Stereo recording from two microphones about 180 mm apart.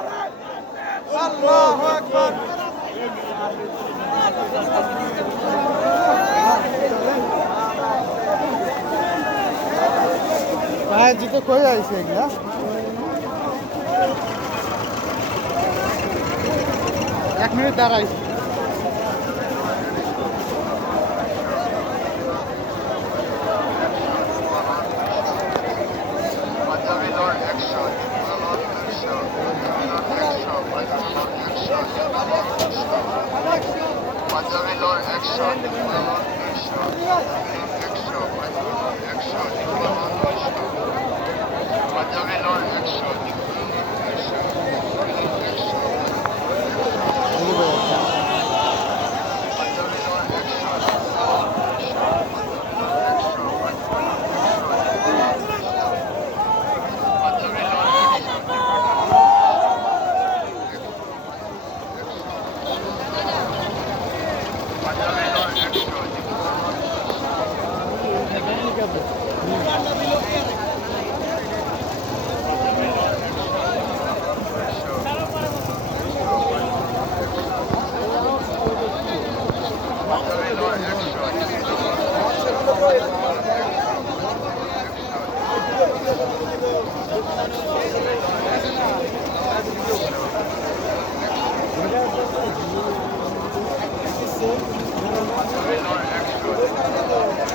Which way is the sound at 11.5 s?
15° right (ahead or behind).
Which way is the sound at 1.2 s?
Centre (ahead or behind).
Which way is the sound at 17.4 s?
25° right (ahead or behind).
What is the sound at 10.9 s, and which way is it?
Speech, 40° right (ahead or behind).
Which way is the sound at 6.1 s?
5° right (ahead or behind).